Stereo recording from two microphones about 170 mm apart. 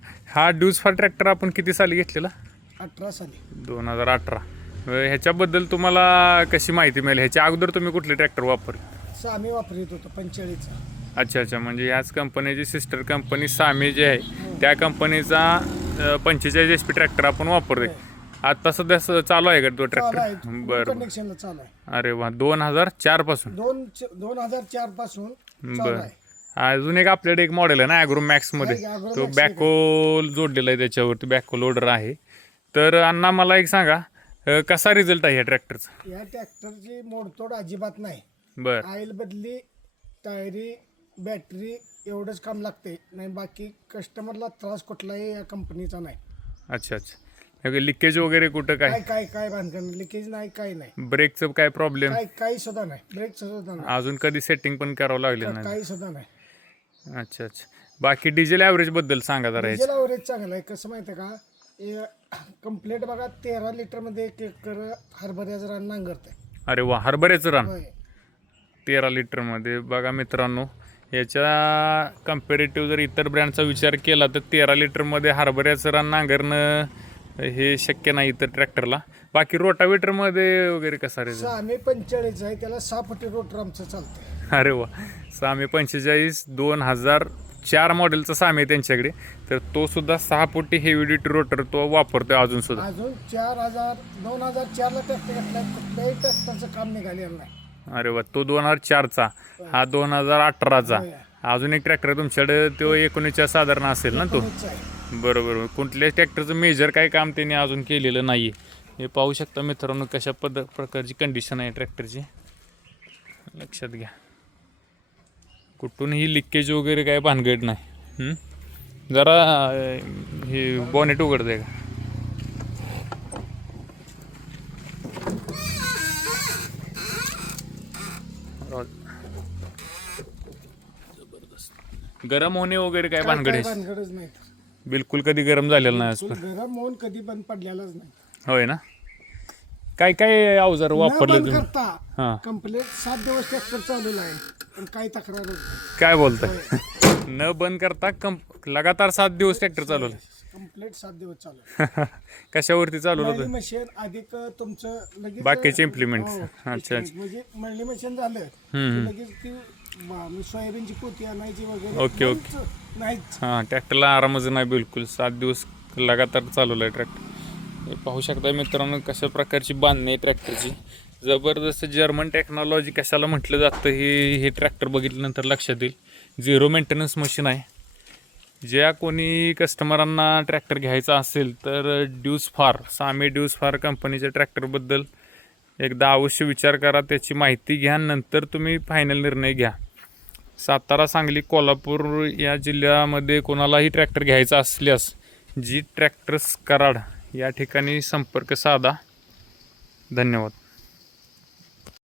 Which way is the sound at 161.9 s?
25° right (ahead or behind).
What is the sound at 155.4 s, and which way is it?
Speech, 20° right (ahead or behind).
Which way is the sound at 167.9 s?
35° right (ahead or behind).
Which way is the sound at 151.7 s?
15° right (ahead or behind).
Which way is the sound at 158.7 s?
25° right (ahead or behind).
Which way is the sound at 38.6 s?
10° right (ahead or behind).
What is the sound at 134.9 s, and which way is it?
A man's voice, 15° right (ahead or behind).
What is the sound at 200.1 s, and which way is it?
Speech, 15° right (ahead or behind).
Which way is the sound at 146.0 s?
20° right (ahead or behind).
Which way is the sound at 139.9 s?
20° right (ahead or behind).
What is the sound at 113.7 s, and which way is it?
Speech, 10° right (ahead or behind).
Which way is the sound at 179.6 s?
15° right (ahead or behind).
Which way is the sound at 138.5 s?
20° right (ahead or behind).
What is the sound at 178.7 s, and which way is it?
Speech, 10° right (ahead or behind).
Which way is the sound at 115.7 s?
20° right (ahead or behind).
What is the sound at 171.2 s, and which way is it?
Speech, 30° right (ahead or behind).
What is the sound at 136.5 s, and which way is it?
Speech, 35° right (ahead or behind).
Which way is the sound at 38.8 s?
25° right (ahead or behind).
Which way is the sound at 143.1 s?
20° right (ahead or behind).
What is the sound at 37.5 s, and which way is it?
Speech, 25° right (ahead or behind).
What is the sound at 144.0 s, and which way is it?
Speech, 30° right (ahead or behind).